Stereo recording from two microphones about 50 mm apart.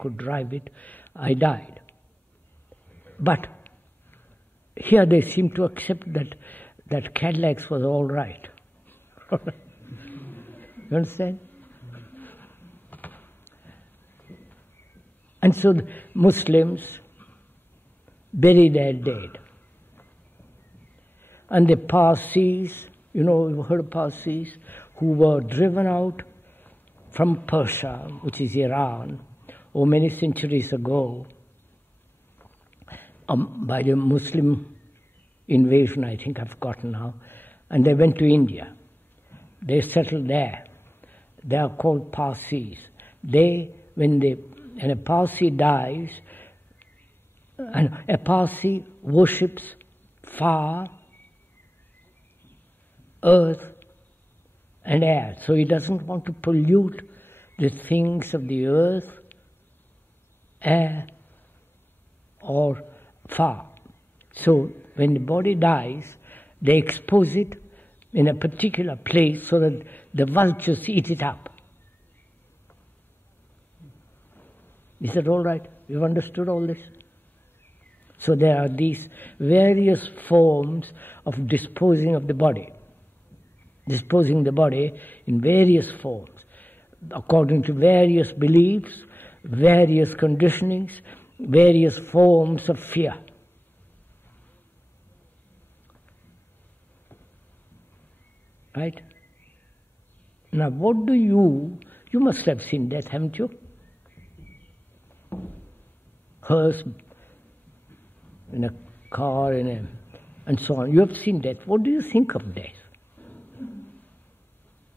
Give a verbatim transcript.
could drive it, I died. But here they seem to accept that that Cadillacs was all right. You understand? And so the Muslims bury their dead. And the Parsis, you know, you've heard of Parsis, who were driven out from Persia, which is Iran, or many centuries ago, um, by the Muslim invasion, I think I've forgotten now, and they went to India. They settled there. They are called Parsis. They, when they, when a Parsi dies, and a Parsi worships fire, earth, and air. So he doesn't want to pollute the things of the earth, air, or fire. So when the body dies, they expose it in a particular place so that the vultures eat it up. Is that all right? You've understood all this? So there are these various forms of disposing of the body. Disposing the body in various forms, according to various beliefs, various conditionings, various forms of fear. Right? Now what do you, you must have seen that, haven't you? Hearse, in a car, in a, and so on. You have seen that. What do you think of that?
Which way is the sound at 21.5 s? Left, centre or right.
Left.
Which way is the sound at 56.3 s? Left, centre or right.
Left.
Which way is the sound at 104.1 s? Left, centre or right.
Left.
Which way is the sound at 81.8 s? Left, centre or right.
Left.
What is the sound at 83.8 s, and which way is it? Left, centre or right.
A man's voice, left.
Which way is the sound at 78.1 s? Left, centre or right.
Left.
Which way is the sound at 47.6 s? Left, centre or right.
Left.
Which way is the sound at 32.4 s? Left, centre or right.
Left.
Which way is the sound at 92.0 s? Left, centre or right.
Left.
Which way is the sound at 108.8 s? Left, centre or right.
Left.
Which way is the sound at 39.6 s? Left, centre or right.
Left.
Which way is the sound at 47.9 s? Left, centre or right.
Left.